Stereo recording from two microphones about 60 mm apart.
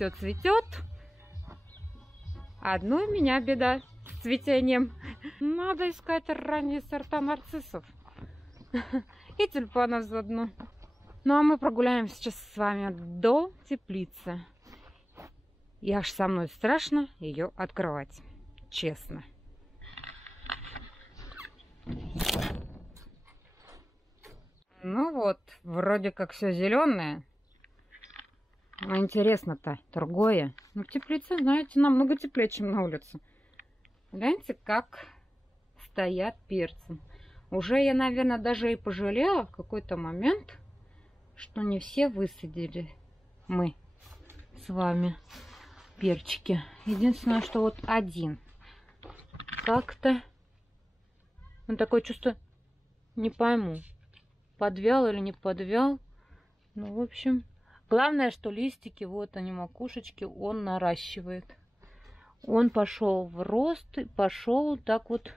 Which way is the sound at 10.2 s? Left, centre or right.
Centre.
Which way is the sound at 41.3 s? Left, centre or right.
Centre.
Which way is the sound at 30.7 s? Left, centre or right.
Left.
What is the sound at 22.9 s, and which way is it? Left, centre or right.
Dog, right.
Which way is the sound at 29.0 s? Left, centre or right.
Left.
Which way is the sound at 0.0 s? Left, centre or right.
Centre.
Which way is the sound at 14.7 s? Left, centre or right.
Right.